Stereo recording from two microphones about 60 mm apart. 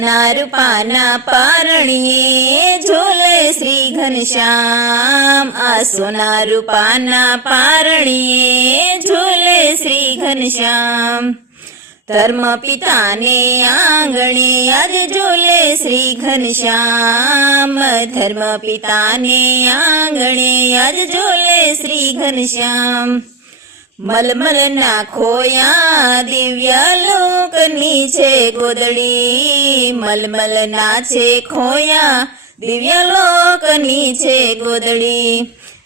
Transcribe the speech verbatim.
નારપાના પારણીએ ઝૂલે શ્રી ઘનશ્યામ, આ સોના રૂપાના પારણીએ ઝૂલે શ્રી ઘનશ્યામ. ધર્મ પિતાને આંગણે આજ ઝૂલે શ્રી ઘનશ્યામ, ધર્મ પિતાને આંગણે આજ ઝૂલે શ્રી ઘનશ્યામ. મલમલ ના ખોયા દિવ્ય લોકની છે ગોદડી, મલમલ ના છે ખોયા દિવ્ય લોકની છે ગોદડી.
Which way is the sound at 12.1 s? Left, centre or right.
Right.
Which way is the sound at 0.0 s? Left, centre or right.
Right.